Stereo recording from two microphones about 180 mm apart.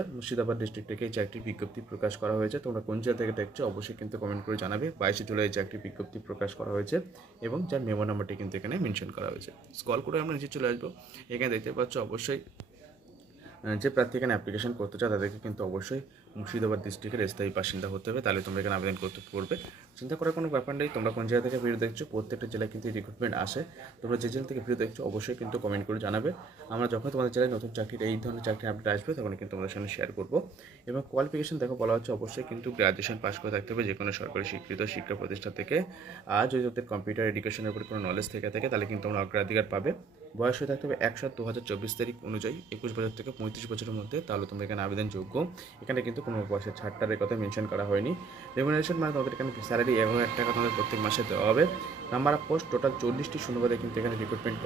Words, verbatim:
Murshidabad district থেকে এই চাকরির বিজ্ঞপ্তি প্রকাশ করা হয়েছে। তোমরা কোন জেলা থেকে দেখছো অবশ্যই কিন্তু কমেন্ট করে জানাবে। বাইশে জুলাই এই চাকরির বিজ্ঞপ্তি প্রকাশ করা হয়েছে এবং যার মেমো নাম্বারটি কিন্তু এখানে মেনশন করা হয়েছে। স্ক্রল করে আমরা নিচে চলে আসবো। এখানে দেখতে পাচ্ছ অবশ্যই যে প্রার্থী এখানে অ্যাপ্লিকেশন করতে চাও তাদেরকে কিন্তু অবশ্যই মুর্শিদাবাদ ডিস্ট্রিক্টের স্থায়ী বাসিন্দা হতে হবে, তাহলে তোমরা এখানে আবেদন করতে পারবে। চিন্তা করার কোনো ব্যাপার নেই। তোমরা কোন জায়গা থেকে ভিডিও দেখছো, প্রত্যেকটা জেলায় কিন্তু রিক্রুটমেন্ট আসে। তোমরা যে জেলা থেকে ভিডিও দেখছো অবশ্যই কিন্তু কমেন্ট করে জানাবে। আমরা যখন তোমাদের জেলায় নতুন চাকরির এই ধরনের চাকরি আপডেট আসবে তখন কিন্তু তোমাদের সামনে শেয়ার করবো। এবং কোয়ালিফিকেশন দেখো বলা হচ্ছে অবশ্যই কিন্তু গ্র্যাজুয়েশন পাস করে থাকতে হবে যে কোনো সরকারি স্বীকৃত শিক্ষা প্রতিষ্ঠান থেকে। আর যদি তাদের কম্পিউটার এডুকেশনের উপর কোনো নলেজ থেকে থাকে তাহলে কিন্তু তোমরা অগ্রাধিকার পাবে। বয়স হয়ে থাকতে হবে এক সাত দু হাজার চব্বিশ তারিখ অনুযায়ী একুশ বছর থেকে পঁয়ত্রিশ বছরের মধ্যে, তাহলে তোমরা এখানে আবেদনযোগ্য। এখানে কিন্তু কোনো বয়সের ছাড়টারের কথা মেনশন করা হয়নি। রেমুনারেশন মানে তোমাদের এখানে স্যালারি এক হাজার টাকা তোমাদের প্রত্যেক মাসে দেওয়া হবে। নাম্বার অফ পোস্ট টোটাল চল্লিশটি শূন্যপদে কিন্তু এখানে রিক্রুটমেন্ট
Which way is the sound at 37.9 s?
25° right (ahead or behind).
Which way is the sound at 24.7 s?
15° right (ahead or behind).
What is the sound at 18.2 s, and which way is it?
Speech, 25° right (ahead or behind).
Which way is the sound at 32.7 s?
25° right (ahead or behind).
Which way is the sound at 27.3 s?
20° right (ahead or behind).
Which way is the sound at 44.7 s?
20° right (ahead or behind).